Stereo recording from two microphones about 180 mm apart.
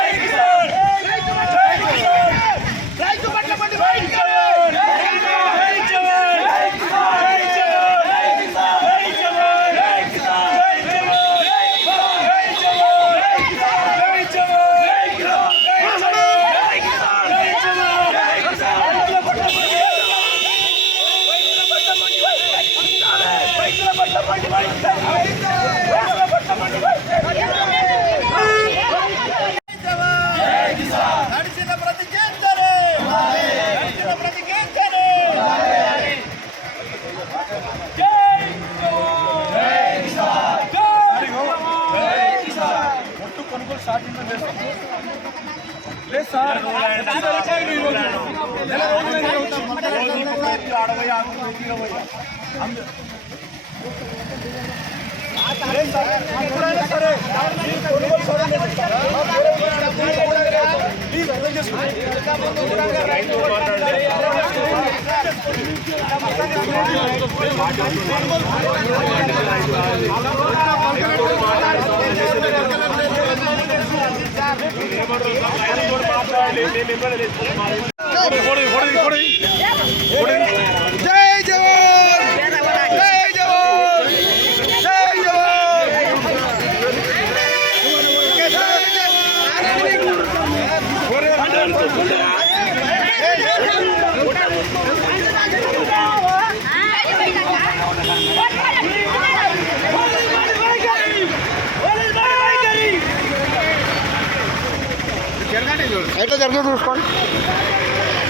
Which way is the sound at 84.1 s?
60° left (ahead or behind).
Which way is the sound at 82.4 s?
55° right (ahead or behind).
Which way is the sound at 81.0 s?
75° left (ahead or behind).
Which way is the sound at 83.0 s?
45° left (ahead or behind).